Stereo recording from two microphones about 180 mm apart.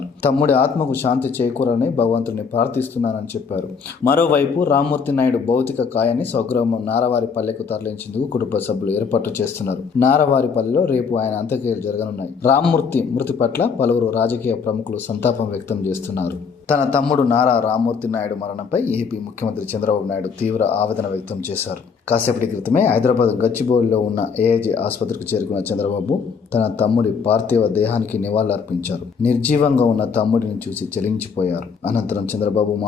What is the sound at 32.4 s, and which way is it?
Speech, 35° left (ahead or behind).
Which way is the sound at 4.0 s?
10° left (ahead or behind).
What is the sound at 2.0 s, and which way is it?
Speech, 35° left (ahead or behind).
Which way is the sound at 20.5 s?
35° left (ahead or behind).